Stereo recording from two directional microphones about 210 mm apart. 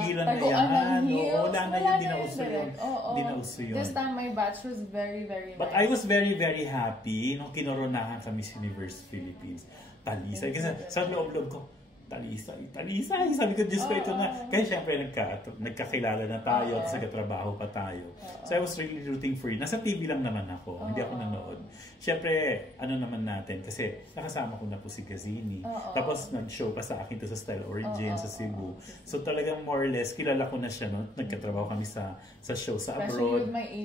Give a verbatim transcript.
Hiran na yan. Oo, wala na yun. Di na uso yun. Di na uso yun. This time, my batch was very, very nice. But I was very, very happy nung kinoronahan sa Miss Universe Philippines. Talisay. Kasi sa loob-loob ko, Talisay, Talisay. Sabi ko, Diyos ko, ito na. Kaya syempre, nagka, nagkakilala na tayo at nagkatrabaho pa tayo. So I was really rooting for you. Nasa T V lang naman ako. Hindi ako nanood. Syempre, ano naman natin, kasi nakasama ko na po si Gazini. Tapos nag-show pa sa akin to sa Style Origin sa Cebu. So talagang more or less, kilala ko na siya. No? Nagkatrabaho kami sa sa show sa abroad.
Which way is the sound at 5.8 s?
15° left (ahead or behind).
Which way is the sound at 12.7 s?
15° left (ahead or behind).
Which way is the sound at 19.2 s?
15° left (ahead or behind).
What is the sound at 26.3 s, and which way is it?
A man's voice, 15° left (ahead or behind).